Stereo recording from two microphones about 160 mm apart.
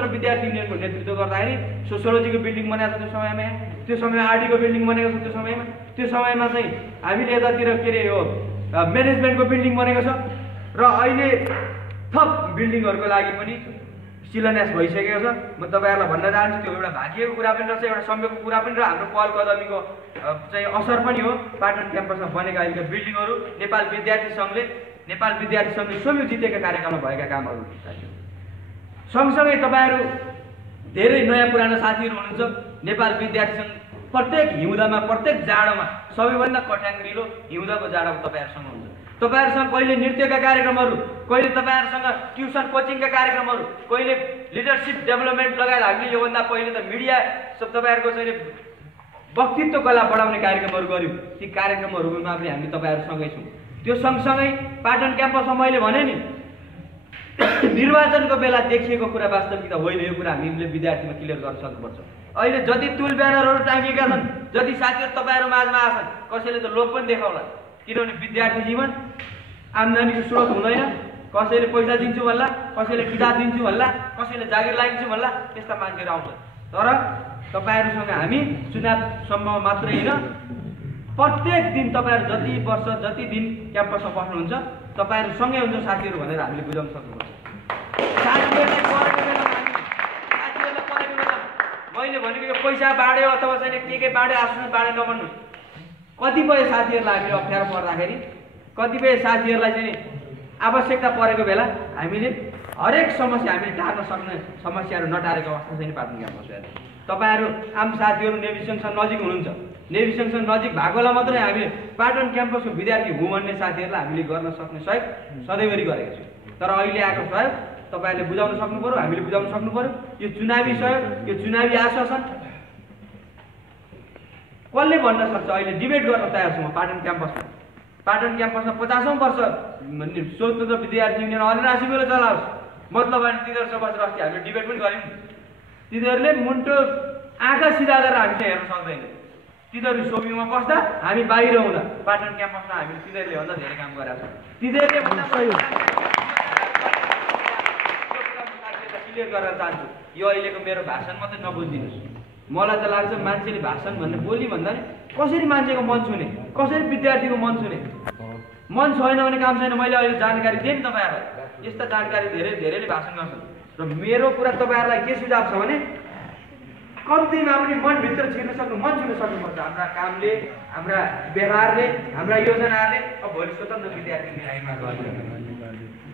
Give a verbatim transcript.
विद्यार्थी युनियनको नेतृत्व गर्दाखेरि सोसियोलोजीको बिल्डिङ बनाएको छ त्यो समयमा, त्यो समयमा आरटीको बिल्डिङ बनेको छ त्यो समयमा, त्यो समयमा चाहिँ हामीले यतातिर के अरे यो म्यानेजमेन्टको बिल्डिङ बनेको छ र अहिले थप बिल्डिङहरूको लागि पनि शिलान्यास भइसकेको छ। म तपाईँहरूलाई भन्न चाहन्छु त्यो एउटा भाग्यको कुरा पनि रहेछ, एउटा सम्यकको कुरा पनि र हाम्रो पहल कदमीको चाहिँ असर पनि हो। पाटन क्याम्पसमा बनेका अहिलेका बिल्डिङहरू नेपाल विद्यार्थी सङ्घले नेपाल विद्यार्थी सङ्घले स्वयं जितेका कार्यकालमा भएका कामहरू। सँगसँगै तपाईँहरू धेरै नयाँ पुरानो साथीहरू हुनुहुन्छ। नेपाल विद्यार्थी सङ्घ प्रत्येक हिउँदामा प्रत्येक जाडोमा सबैभन्दा कठ्याङ्ग्रिलो हिउँदाको जाडोमा तपाईँहरूसँग हुन्छ। तपाईहरुसँग कहिले नृत्यका कार्यक्रमहरू, कहिले तपाईहरुसँग ट्युसन कोचिङका कार्यक्रमहरू, कहिले लिडरशिप डेभलपमेन्ट लगायत हामीले योभन्दा पहिले त मिडिया सब तपाईहरुको चाहिँ व्यक्तित्व कला बढाउने कार्यक्रमहरू गर्यौं। ती कार्यक्रमहरूमा पनि हामी तपाईहरुसँगै छौं। त्यो सँगसँगै पाटन क्याम्पसमा मैले भने नि निर्वाचनको बेला देखिएको कुरा वास्तविकता होइन, यो कुरा हामीले विद्यार्थीमा क्लियर गर्न सक्नुपर्छ। अहिले जति टुल ब्यानरहरू टाँगिएका छन्, जति साथीहरू तपाईहरु माझमा आछन्, कसैले त लोभ पनि देखाउला, किनभने विद्यार्थी जीवन आम्दानीको स्रोत हुँदैन। कसैले पैसा दिन्छु भन्ला, कसैले किताब दिन्छु भन्ला, कसैले जागिर लागिन्छु भन्ला, त्यस्ता मान्छेहरू आउँछन्। तर तपाईहरुसँग हामी चुनावसम्म मात्रै होइन, प्रत्येक दिन तपाईहरु जति वर्ष जति दिन क्याम्पसमा बस्नुहुन्छ तपाईहरु सँगै हुन्छ साथीहरू भनेर हामीले बुझाउन सक्नुपर्छ। साथीहरूलाई परेको बेला साथीहरूलाई परेको बेला मैले भनेको यो पैसा बाँड्यो अथवा चाहिँ के के बाँड्यो आश्वासन बाँड्यो नभन्नु। कतिपय साथीहरूलाई हामीले अप्ठ्यारो पर्दाखेरि, कतिपय साथीहरूलाई चाहिँ आवश्यकता परेको बेला हामीले हरेक समस्या हामीले टार्न सक्ने समस्याहरू नटारेको अवस्था छैन पाटन क्याम्पसमा। तपाईहरु आम साथीहरू नेभी सङ्घसँग नजिक हुनुहुन्छ, नेभी सङ्घसँग नजिक भएकोलाई मात्रै हामीले पाटन क्याम्पसको विद्यार्थी हुँ भन्ने साथीहरूलाई हामीले गर्न सक्ने सहयोग सधैँभरि गरेको छौँ। तर अहिले आएको सहयोग तपाईहरुले बुझाउन सक्नु पर्यो, हामीले बुझाउन सक्नु पर्यो। यो चुनावी सहयोग, यो चुनावी आश्वासन कसले भन्न सक्छ? अहिले डिबेट गर्न तयार छौँ पाटन क्याम्पसमा। पाटन क्याम्पसमा पचासौँ वर्ष स्वतन्त्र विद्यार्थी युनियन अनिराशी बेला चलाओस्, मतलब होइन तिनीहरूसँग बसेर अस्ति हामीले डिबेट पनि गऱ्यौँ। तिनीहरूले मुन्टो आँखा सिधा गरेर हामीसँग हेर्न सक्दैन। तिनीहरू सोबिङमा बस्दा हामी बाहिर हुँदा पाटन क्याम्पसमा हामीले तिनीहरूले भन्दा धेरै काम गरेका छौँ। तिनीहरूले भन्दा क्लियर गर्न चाहन्छु, यो अहिलेको मेरो भाषण मात्रै नबुझिदिनुहोस्। मलाई त लाग्छ मान्छेले भाषण भन्ने बोली भन्दा नि कसरी मान्छेको मन छुने, कसरी विद्यार्थीको मन छुने, मन छैन भने काम छैन। मैले अहिले जानकारी दिएँ नि तपाईँहरूलाई, यस्ता जानकारी धेरै धेरैले भाषण गर्छन्। र मेरो कुरा तपाईँहरूलाई के सुझाव छ भने कम्तीमा पनि मनभित्र छिर्न सक्नु, मन छुन सक्नुपर्छ। हाम्रा कामले, हाम्रा व्यवहारले, हाम्रा योजनाहरूले अब भोलि स्वतन्त्र विद्यार्थी निर्माण गर्छ।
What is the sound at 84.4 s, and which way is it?
A man's voice, 5° left (ahead or behind).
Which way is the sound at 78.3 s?
5° left (ahead or behind).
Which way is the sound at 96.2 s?
25° right (ahead or behind).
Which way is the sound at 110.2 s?
5° right (ahead or behind).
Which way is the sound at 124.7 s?
10° right (ahead or behind).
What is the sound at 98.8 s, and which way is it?
A man's voice, 5° right (ahead or behind).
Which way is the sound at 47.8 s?
Centre (ahead or behind).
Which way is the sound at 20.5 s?
5° left (ahead or behind).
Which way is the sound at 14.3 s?
Centre (ahead or behind).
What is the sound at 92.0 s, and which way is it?
A man's voice, 10° right (ahead or behind).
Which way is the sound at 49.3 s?
Centre (ahead or behind).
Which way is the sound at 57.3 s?
Centre (ahead or behind).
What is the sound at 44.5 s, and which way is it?
A man's voice, 5° left (ahead or behind).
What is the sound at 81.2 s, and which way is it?
A man's voice, 5° left (ahead or behind).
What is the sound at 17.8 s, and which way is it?
Speech, 5° left (ahead or behind).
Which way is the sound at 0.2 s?
10° right (ahead or behind).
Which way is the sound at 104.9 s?
Centre (ahead or behind).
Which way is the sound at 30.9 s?
Centre (ahead or behind).